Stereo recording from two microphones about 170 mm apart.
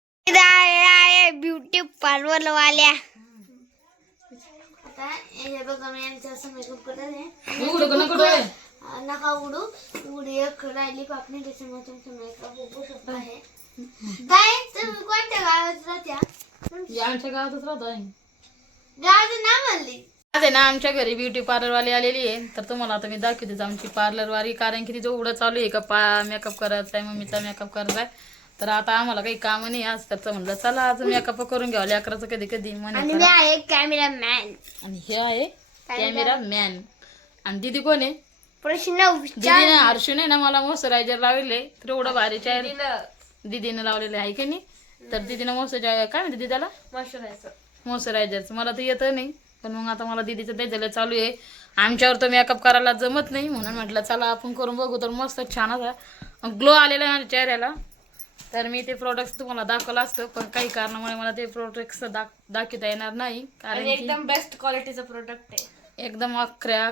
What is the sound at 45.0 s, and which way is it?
A woman's voice, 10° left (ahead or behind).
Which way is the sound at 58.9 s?
5° left (ahead or behind).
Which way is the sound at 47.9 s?
10° left (ahead or behind).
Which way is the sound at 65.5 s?
20° left (ahead or behind).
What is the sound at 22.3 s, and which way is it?
A woman's voice, 5° left (ahead or behind).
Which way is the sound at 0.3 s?
Centre (ahead or behind).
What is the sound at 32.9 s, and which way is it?
A child's voice, 15° right (ahead or behind).